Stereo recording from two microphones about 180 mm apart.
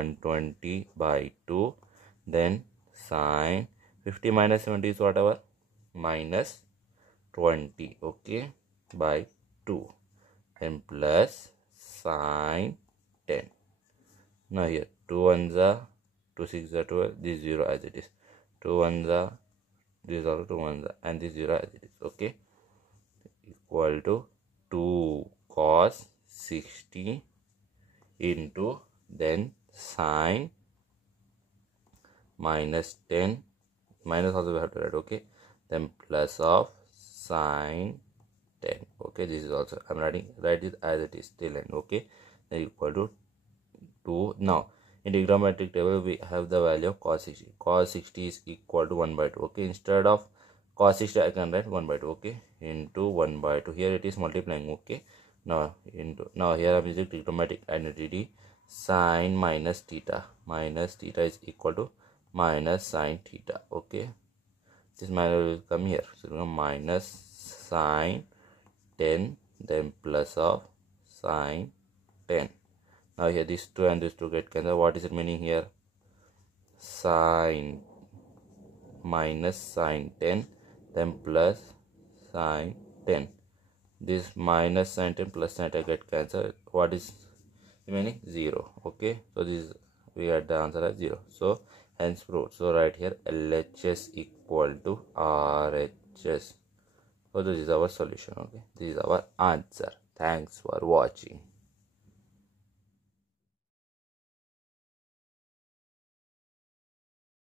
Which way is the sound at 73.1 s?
30° right (ahead or behind).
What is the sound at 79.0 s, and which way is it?
Speech, 30° right (ahead or behind).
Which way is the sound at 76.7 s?
35° right (ahead or behind).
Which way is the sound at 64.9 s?
30° right (ahead or behind).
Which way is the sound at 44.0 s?
30° right (ahead or behind).